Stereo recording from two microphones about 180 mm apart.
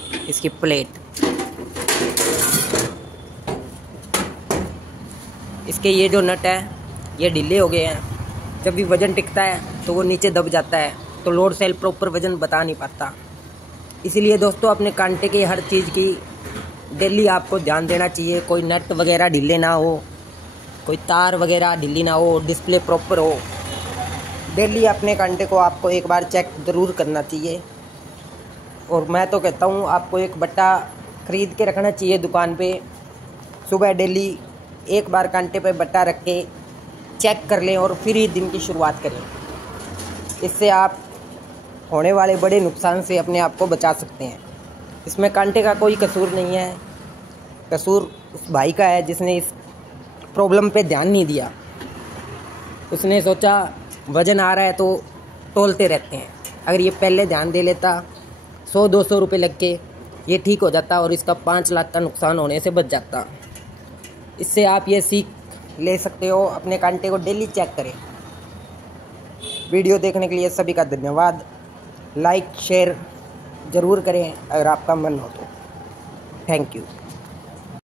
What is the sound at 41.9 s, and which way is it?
A woman's voice, 10° right (ahead or behind).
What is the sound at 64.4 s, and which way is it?
Speech, 25° left (ahead or behind).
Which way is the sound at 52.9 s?
25° left (ahead or behind).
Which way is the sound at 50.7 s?
25° left (ahead or behind).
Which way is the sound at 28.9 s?
Centre (ahead or behind).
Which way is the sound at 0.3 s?
10° right (ahead or behind).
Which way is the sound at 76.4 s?
10° left (ahead or behind).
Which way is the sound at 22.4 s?
20° left (ahead or behind).